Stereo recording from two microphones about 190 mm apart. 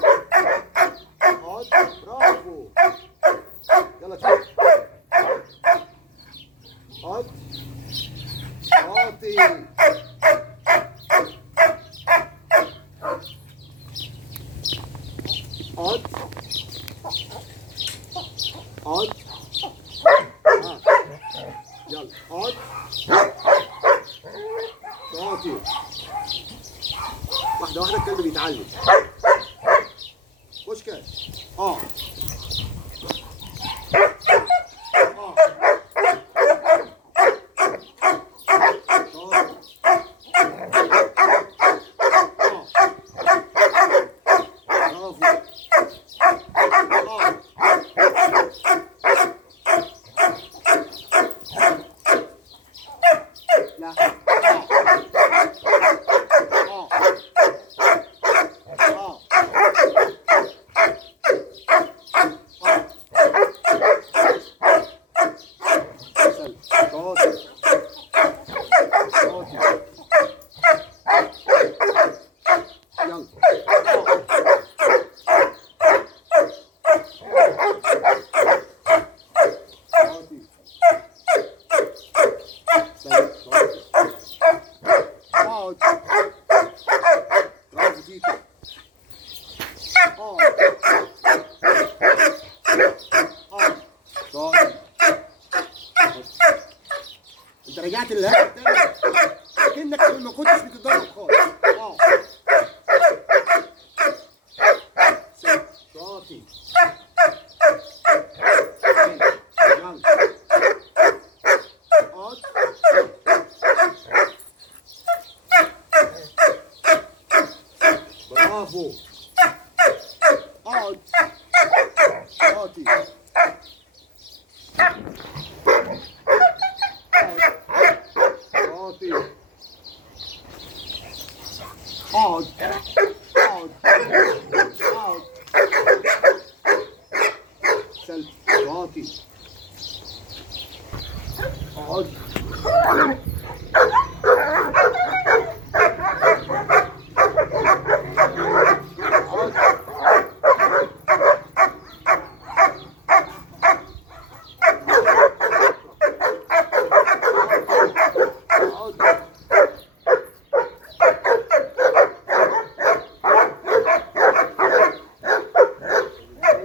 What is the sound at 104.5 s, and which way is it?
Dog, 60° right (ahead or behind).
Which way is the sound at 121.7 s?
45° right (ahead or behind).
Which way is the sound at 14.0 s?
45° right (ahead or behind).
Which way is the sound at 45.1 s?
50° right (ahead or behind).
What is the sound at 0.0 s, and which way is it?
Dog, 40° right (ahead or behind).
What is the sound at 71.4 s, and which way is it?
Dog, 50° right (ahead or behind).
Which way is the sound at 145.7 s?
40° left (ahead or behind).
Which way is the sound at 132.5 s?
60° right (ahead or behind).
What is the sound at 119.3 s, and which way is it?
Dog, 45° right (ahead or behind).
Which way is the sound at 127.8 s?
40° right (ahead or behind).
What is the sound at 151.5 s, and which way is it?
Dog, 50° left (ahead or behind).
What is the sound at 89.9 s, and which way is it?
Bird, 65° right (ahead or behind).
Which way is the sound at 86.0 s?
45° right (ahead or behind).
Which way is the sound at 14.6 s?
45° right (ahead or behind).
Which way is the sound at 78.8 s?
35° right (ahead or behind).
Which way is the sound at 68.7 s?
45° right (ahead or behind).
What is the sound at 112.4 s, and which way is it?
Dog, 50° right (ahead or behind).